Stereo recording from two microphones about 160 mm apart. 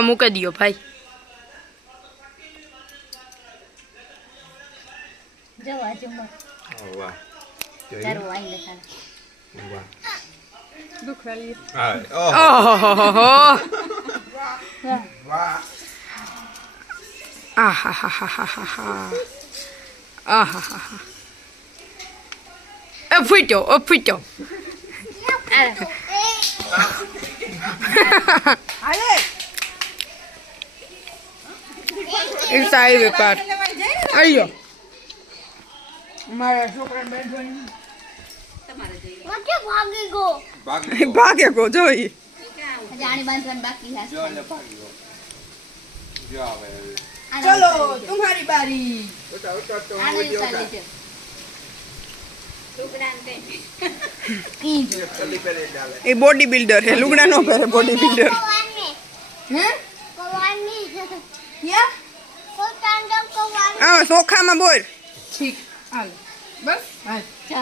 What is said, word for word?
મૂકી દો ભાઈ જો આજુ વાહ તારું આઈ લખા વાહ દુખ વાલી ઓહો વાહ આહાહાહાહા આહાહા એ ફૂટ્યો એ ફૂટ્યો આલે It's a highway part. Ayo. મારા છોકરા બેઠોની તમારે જઈ ઓકે ભાગી ગો ભાગી ભાગે ગો જોઈ જાણી બાંધવાનું બાકી છે જો ને ભાગી ગો જો આવે ચલો તમારી બારી ઓટા ઓટા તો વિડિયો કા લુગડા ને ઈ જો ચલી પહેરે ડાલે એ બોડી બિલ્ડર હે લુગડા નો પહેરે બોડી બિલ્ડર હે કોવાની યા કો તાંડવ કોવાની આ સોખામાં બોલ ઠીક હાલ બસ હાલ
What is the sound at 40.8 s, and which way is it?
Speech, 5° left (ahead or behind).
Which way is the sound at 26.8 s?
15° left (ahead or behind).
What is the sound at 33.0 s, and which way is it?
Speech, 30° left (ahead or behind).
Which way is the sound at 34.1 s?
80° left.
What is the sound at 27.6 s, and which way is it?
Speech, 15° left (ahead or behind).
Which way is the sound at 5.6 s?
55° left (ahead or behind).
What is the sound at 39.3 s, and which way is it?
A child's voice, 5° right (ahead or behind).